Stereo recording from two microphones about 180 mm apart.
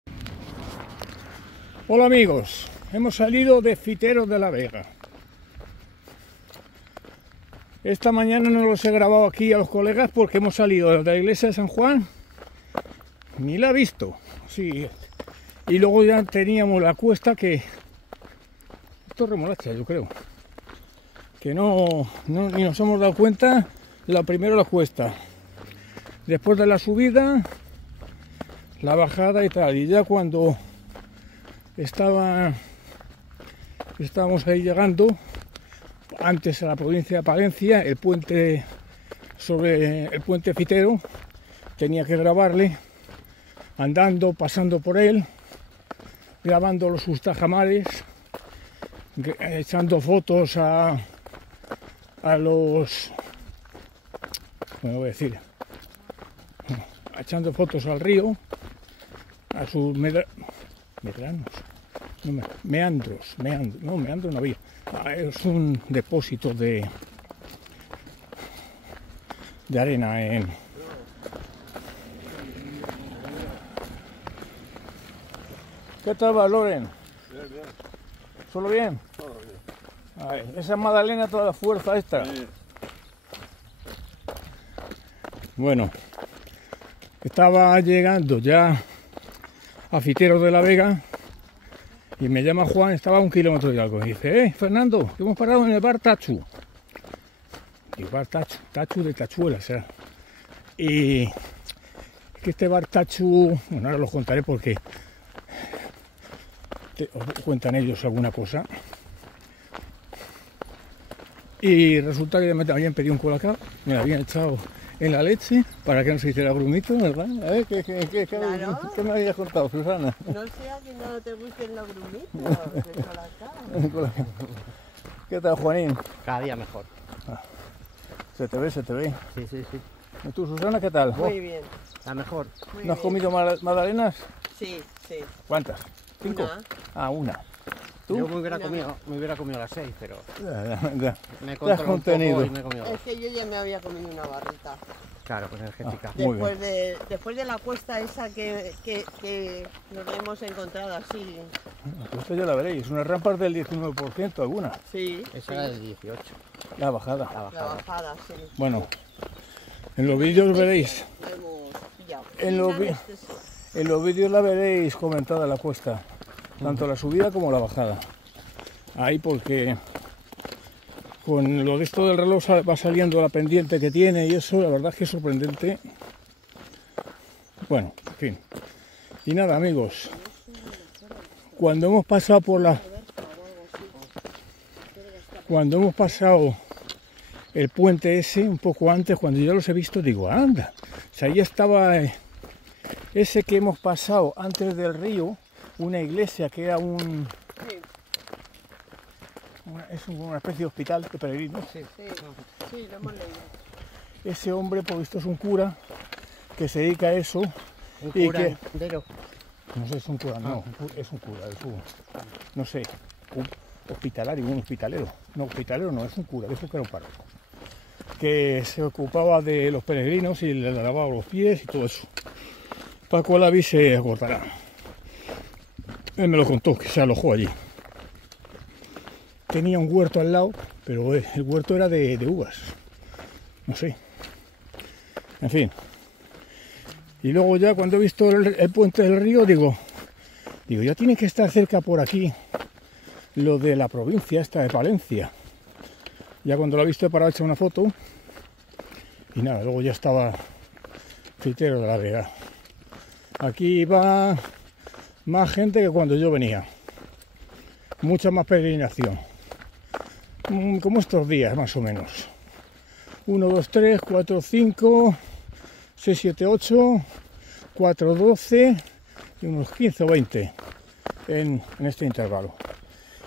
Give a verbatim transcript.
Hola amigos, hemos salido de Fiteros de la Vega. Esta mañana no los he grabado aquí a los colegas porque hemos salido de la iglesia de San Juan, ni la he visto, sí. Y luego ya teníamos la cuesta que, esto es remolacha yo creo, que no, no ni nos hemos dado cuenta. La primero la cuesta, después de la subida, la bajada y tal, y ya cuando estaba, estábamos ahí llegando, antes a la provincia de Palencia, el puente sobre el puente Fitero, tenía que grabarle, andando, pasando por él, grabando los sustajamares, echando fotos a, a los, bueno, voy a decir, echando fotos al río, a sus medra, medranos, no, me, meandros, meandros, no, meandros no había, es un depósito de, de arena en, ¿qué tal va, Loren? Bien, bien. ¿Solo bien? Todo bien. A ver, esa Magdalena, toda la fuerza esta. Sí. Bueno, estaba llegando ya a Fiteros de la Vega y me llama Juan, estaba a un kilómetro y algo, y dice, eh, Fernando, que hemos parado en el bar Tachu. El bar Tachu, Tachu de Tachuela, o sea. Y que este bar Tachu, bueno, ahora los contaré porque te, os cuentan ellos alguna cosa. Y resulta que me habían pedido un colacao, me lo habían echado en la leche para que no se hiciera grumito, ¿verdad? A ver, ¿qué, qué, qué, claro. ¿qué, ¿qué me habías contado, Susana? No sea que no te gusten los grumitos de colacao. ¿Qué tal, Juanín? Cada día mejor. Ah, se te ve, se te ve. Sí, sí, sí. ¿Y tú, Susana, qué tal? Muy oh. bien. La mejor. Muy ¿No has bien. comido magdalenas? Sí, sí. ¿Cuántas? ¿Cinco? Una. Ah, una. ¿Tú? Yo me hubiera, comido, me hubiera comido las seis, pero ya, ya, ya. me he contenido. Y me he comido es que yo ya me había comido una barrita. Claro, pues energética. Ah, después, de, después de la cuesta esa que, que, que nos hemos encontrado así. La cuesta ya la veréis, unas rampas del diecinueve por ciento alguna. Sí. Esa era del dieciocho. La bajada. La bajada, la bajada sí. Bueno, en los vídeos veréis. En los, en los vídeos la veréis comentada la cuesta. Tanto la subida como la bajada. Ahí porque con lo de esto del reloj va saliendo la pendiente que tiene y eso, la verdad es que es sorprendente. Bueno, en fin. Y nada, amigos. Cuando hemos pasado por la... Cuando hemos pasado el puente ese, un poco antes, cuando yo los he visto, digo, anda. O sea, ahí estaba ese que hemos pasado antes del río. Una iglesia que era un una, es una especie de hospital de peregrinos. Sí, sí, sí, lo hemos leído. Ese hombre, por visto, es un cura que se dedica a eso. ¿Un y cura que entero? No sé, es un cura, no, ah. es un cura, es un, no sé, un hospitalario, un hospitalero. No, hospitalero no, es un cura, eso que era un párroco. Que se ocupaba de los peregrinos y les lavaba los pies y todo eso. Paco Alavi se acordará. Él me lo contó, que se alojó allí. Tenía un huerto al lado, pero el huerto era de, de uvas. No sé. En fin. Y luego ya cuando he visto el, el puente del río, digo, digo, ya tiene que estar cerca por aquí lo de la provincia esta de Palencia. Ya cuando lo he visto he parado a echar una foto. Y nada, luego ya estaba Fiteros de la Vega. Aquí va más gente que cuando yo venía, mucha más peregrinación, como estos días más o menos. uno, dos, tres, cuatro, cinco, seis, siete, ocho, cuatro, doce y unos quince o veinte en, en este intervalo.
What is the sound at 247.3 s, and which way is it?
Speech, 65° left (ahead or behind).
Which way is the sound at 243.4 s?
35° left (ahead or behind).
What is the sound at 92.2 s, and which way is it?
Speech, 55° left (ahead or behind).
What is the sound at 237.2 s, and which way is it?
Speech, 55° left (ahead or behind).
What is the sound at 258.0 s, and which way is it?
Speech, 45° left (ahead or behind).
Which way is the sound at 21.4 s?
35° left (ahead or behind).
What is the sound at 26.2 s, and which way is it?
Speech, 60° left (ahead or behind).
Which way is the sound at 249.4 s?
50° left (ahead or behind).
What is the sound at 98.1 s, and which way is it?
Speech, 55° left (ahead or behind).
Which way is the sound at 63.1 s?
50° left (ahead or behind).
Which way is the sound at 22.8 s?
35° left (ahead or behind).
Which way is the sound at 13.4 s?
55° left (ahead or behind).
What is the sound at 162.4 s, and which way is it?
Speech, 20° left (ahead or behind).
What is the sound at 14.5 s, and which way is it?
Speech, 40° left (ahead or behind).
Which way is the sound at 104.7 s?
Centre (ahead or behind).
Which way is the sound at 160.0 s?
40° left (ahead or behind).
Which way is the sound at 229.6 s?
40° left (ahead or behind).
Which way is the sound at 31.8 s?
60° left (ahead or behind).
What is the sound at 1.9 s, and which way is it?
Speech, 45° left (ahead or behind).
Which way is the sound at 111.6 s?
55° left (ahead or behind).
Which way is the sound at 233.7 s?
55° left (ahead or behind).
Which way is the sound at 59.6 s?
55° left (ahead or behind).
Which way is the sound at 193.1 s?
40° left (ahead or behind).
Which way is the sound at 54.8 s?
50° left (ahead or behind).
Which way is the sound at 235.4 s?
35° left (ahead or behind).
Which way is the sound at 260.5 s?
45° left (ahead or behind).